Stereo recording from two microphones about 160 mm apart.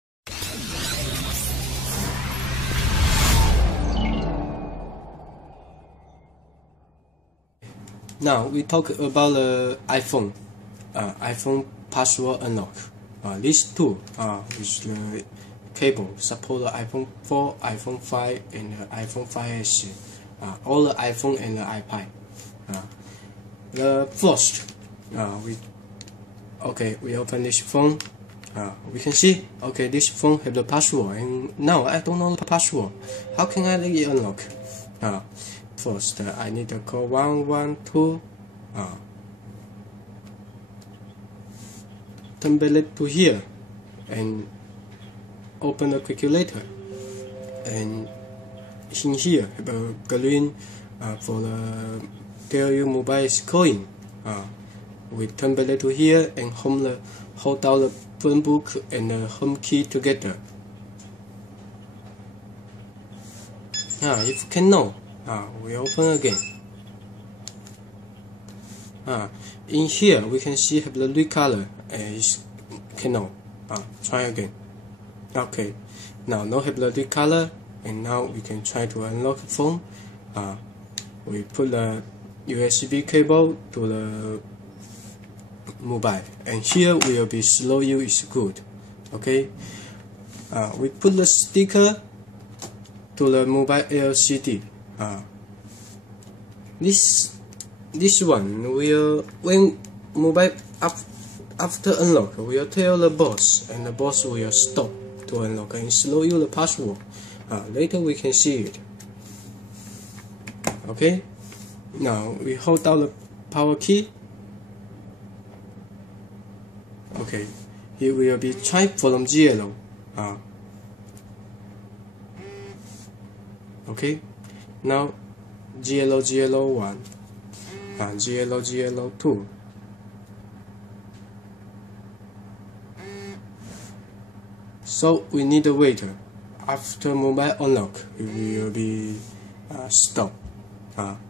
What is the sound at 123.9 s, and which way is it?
Speech, 50° left (ahead or behind).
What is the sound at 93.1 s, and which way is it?
Speech, 50° left (ahead or behind).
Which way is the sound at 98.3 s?
30° left (ahead or behind).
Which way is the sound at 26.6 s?
55° left (ahead or behind).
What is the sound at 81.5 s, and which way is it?
A man's voice, 40° left (ahead or behind).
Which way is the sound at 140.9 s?
40° left (ahead or behind).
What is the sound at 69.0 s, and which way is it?
Speech, 40° left (ahead or behind).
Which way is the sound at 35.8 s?
55° left (ahead or behind).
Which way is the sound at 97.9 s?
50° left (ahead or behind).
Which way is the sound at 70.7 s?
40° left (ahead or behind).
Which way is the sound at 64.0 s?
45° left (ahead or behind).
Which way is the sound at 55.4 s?
50° left (ahead or behind).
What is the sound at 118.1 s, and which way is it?
Speech, 55° left (ahead or behind).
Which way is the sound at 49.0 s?
55° left (ahead or behind).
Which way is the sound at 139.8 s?
35° left (ahead or behind).